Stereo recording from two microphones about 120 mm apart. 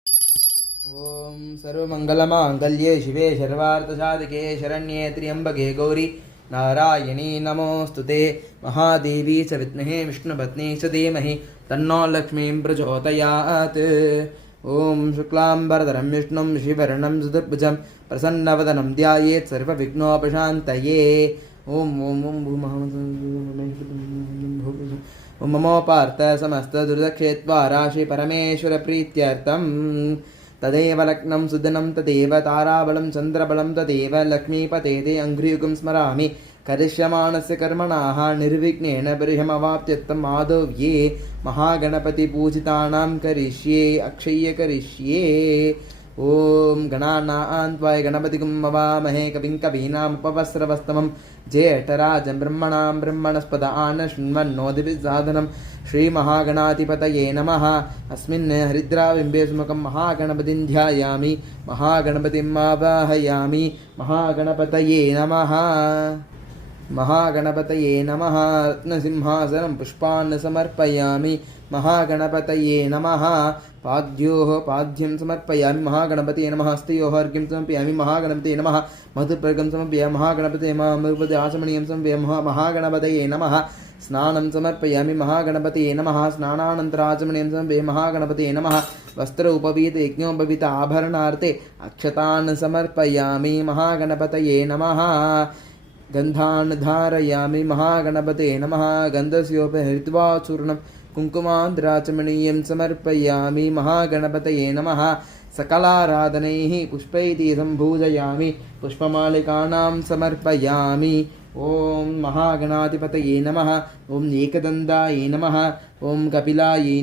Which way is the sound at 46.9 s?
35° right (ahead or behind).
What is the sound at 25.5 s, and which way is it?
Speech, 25° right (ahead or behind).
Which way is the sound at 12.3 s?
40° right (ahead or behind).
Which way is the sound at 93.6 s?
40° right (ahead or behind).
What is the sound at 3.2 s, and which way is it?
Mantra, 15° left (ahead or behind).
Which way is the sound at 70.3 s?
40° right (ahead or behind).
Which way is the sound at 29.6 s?
25° right (ahead or behind).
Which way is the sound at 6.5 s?
10° left (ahead or behind).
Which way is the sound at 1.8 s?
40° left (ahead or behind).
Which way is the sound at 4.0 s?
Centre (ahead or behind).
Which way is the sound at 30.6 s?
35° right (ahead or behind).